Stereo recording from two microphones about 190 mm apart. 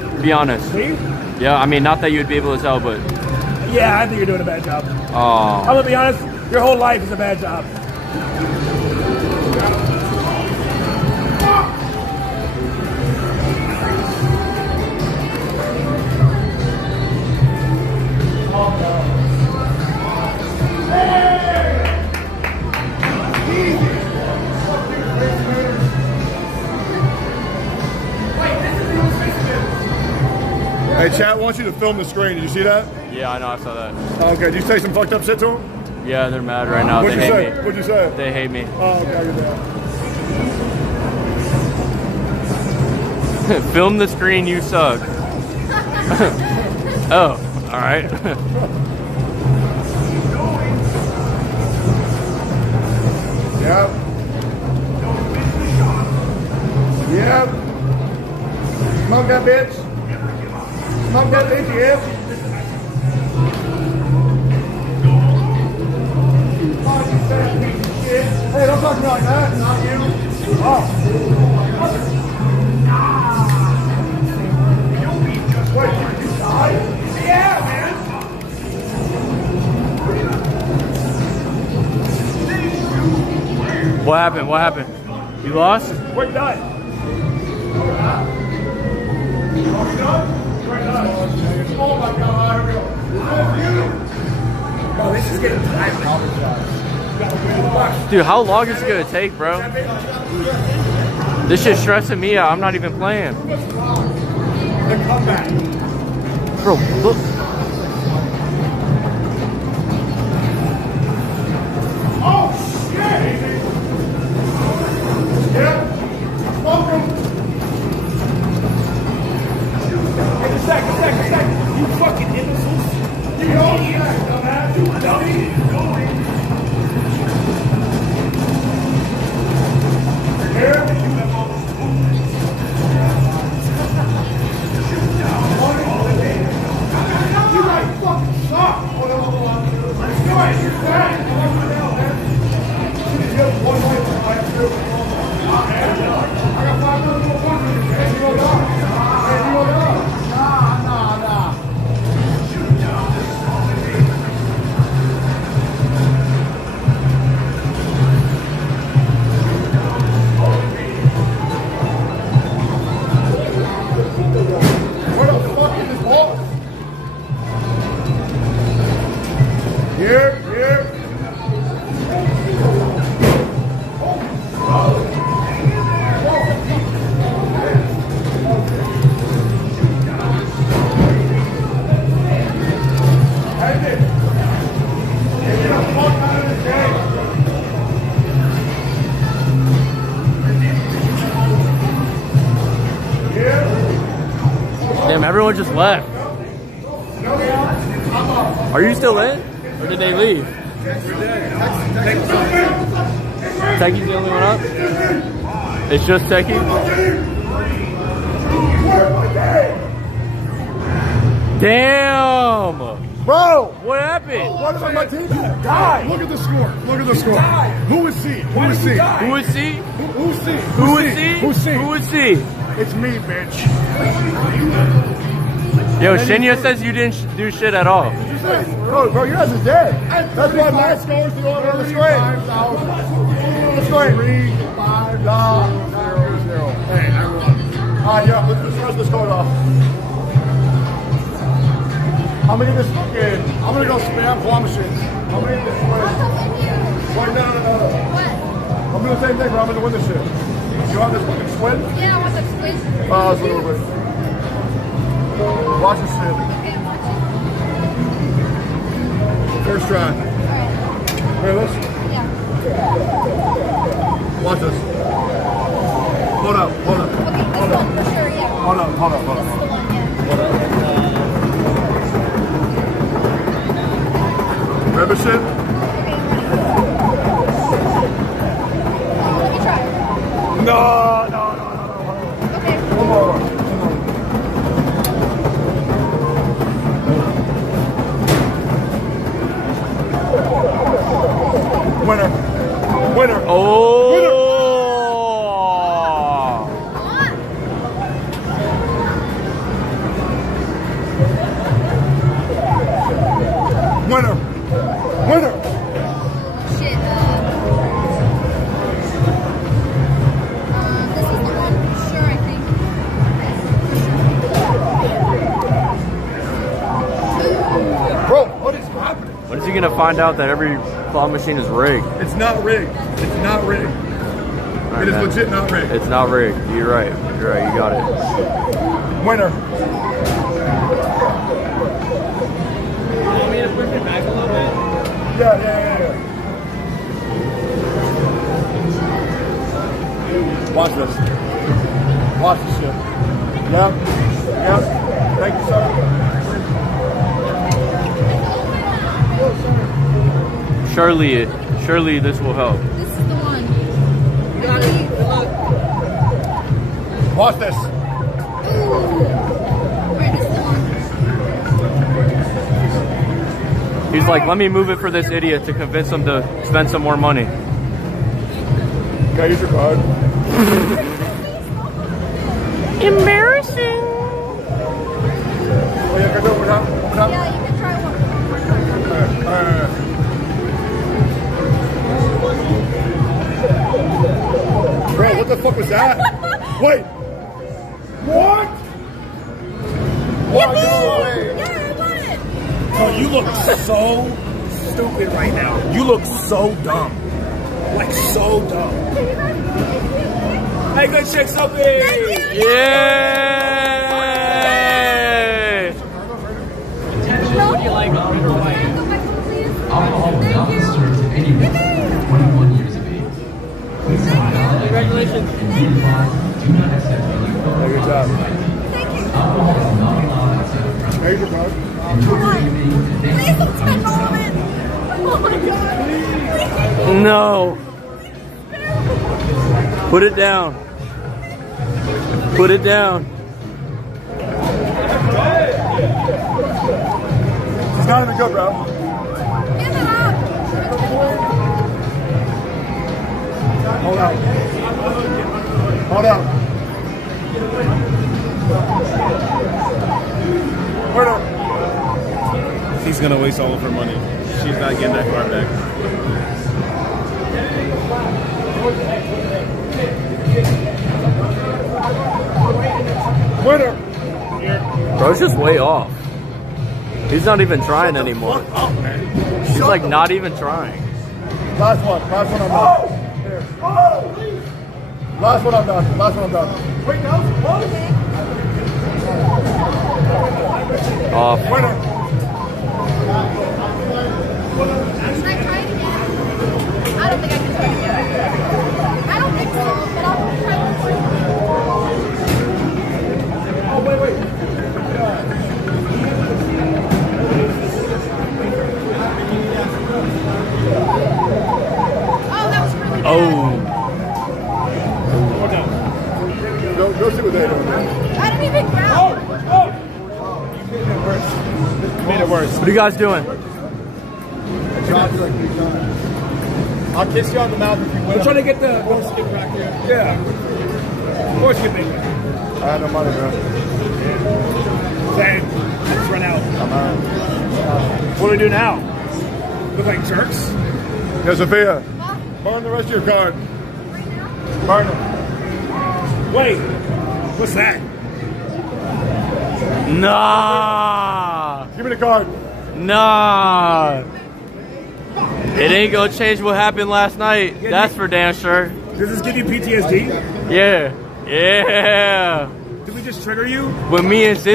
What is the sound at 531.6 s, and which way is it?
Speech, centre (ahead or behind).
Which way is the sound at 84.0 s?
10° left (ahead or behind).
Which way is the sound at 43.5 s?
5° left (ahead or behind).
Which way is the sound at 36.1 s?
Centre (ahead or behind).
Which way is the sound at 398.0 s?
50° right (ahead or behind).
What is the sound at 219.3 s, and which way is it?
Speech, 5° right (ahead or behind).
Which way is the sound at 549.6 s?
70° left (ahead or behind).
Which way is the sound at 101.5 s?
Centre (ahead or behind).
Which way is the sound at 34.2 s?
65° right (ahead or behind).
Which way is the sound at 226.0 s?
5° right (ahead or behind).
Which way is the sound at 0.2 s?
Centre (ahead or behind).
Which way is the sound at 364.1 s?
10° right (ahead or behind).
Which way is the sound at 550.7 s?
5° left (ahead or behind).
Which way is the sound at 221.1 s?
10° right (ahead or behind).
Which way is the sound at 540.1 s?
10° left (ahead or behind).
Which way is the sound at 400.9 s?
50° right (ahead or behind).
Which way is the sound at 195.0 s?
20° right (ahead or behind).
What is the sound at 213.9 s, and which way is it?
Speech, 10° right (ahead or behind).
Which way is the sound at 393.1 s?
45° right (ahead or behind).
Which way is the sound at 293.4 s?
10° right (ahead or behind).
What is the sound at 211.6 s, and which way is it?
Music, 10° right (ahead or behind).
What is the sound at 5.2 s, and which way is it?
A man's voice, centre (ahead or behind).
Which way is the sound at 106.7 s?
15° right (ahead or behind).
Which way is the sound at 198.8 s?
15° right (ahead or behind).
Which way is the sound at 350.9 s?
5° right (ahead or behind).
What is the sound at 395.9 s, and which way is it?
Speech, 5° left (ahead or behind).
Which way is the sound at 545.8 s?
Centre (ahead or behind).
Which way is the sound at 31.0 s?
65° right (ahead or behind).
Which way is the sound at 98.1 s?
Centre (ahead or behind).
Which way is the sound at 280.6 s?
35° right (ahead or behind).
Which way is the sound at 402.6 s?
5° right (ahead or behind).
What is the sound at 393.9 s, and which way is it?
Speech, 50° right (ahead or behind).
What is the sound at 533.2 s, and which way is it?
Speech, 55° right (ahead or behind).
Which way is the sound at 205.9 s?
10° right (ahead or behind).